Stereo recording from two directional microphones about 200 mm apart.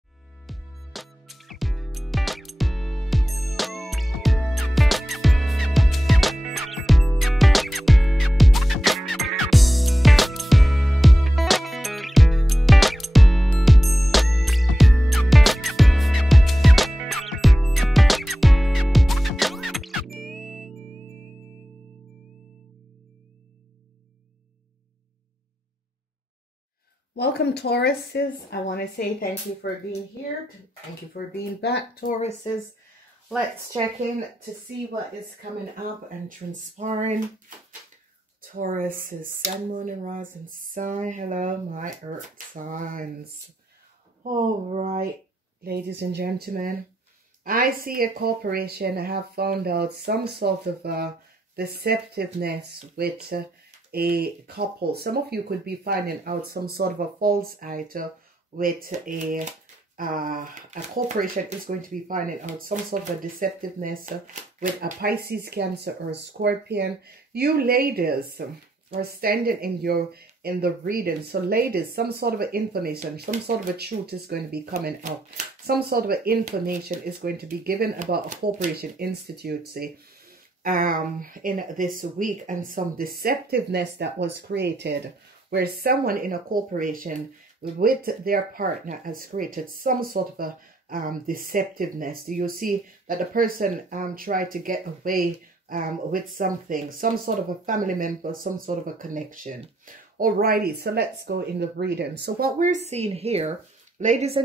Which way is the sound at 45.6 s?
50° right (ahead or behind).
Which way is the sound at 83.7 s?
55° right (ahead or behind).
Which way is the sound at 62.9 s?
45° right (ahead or behind).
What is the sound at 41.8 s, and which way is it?
Speech, 40° right (ahead or behind).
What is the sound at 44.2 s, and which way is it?
Speech, 35° right (ahead or behind).